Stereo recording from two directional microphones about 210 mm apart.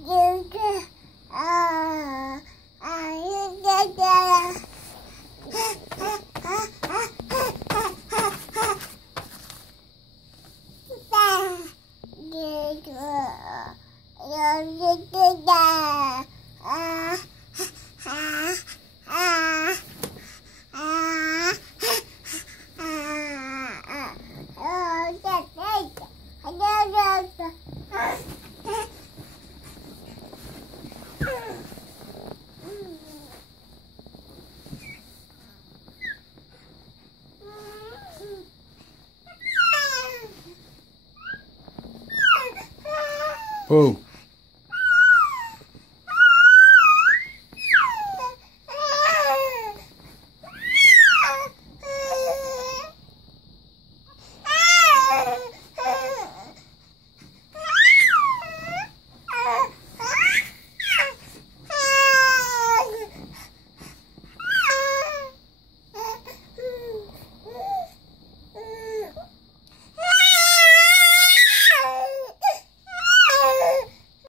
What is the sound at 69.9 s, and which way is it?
Screaming, 5° left (ahead or behind).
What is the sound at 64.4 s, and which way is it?
Baby cry, 5° left (ahead or behind).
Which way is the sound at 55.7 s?
5° right (ahead or behind).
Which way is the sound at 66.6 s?
5° left (ahead or behind).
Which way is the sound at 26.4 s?
10° left (ahead or behind).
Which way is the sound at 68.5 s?
5° left (ahead or behind).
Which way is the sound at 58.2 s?
Centre (ahead or behind).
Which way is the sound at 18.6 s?
5° left (ahead or behind).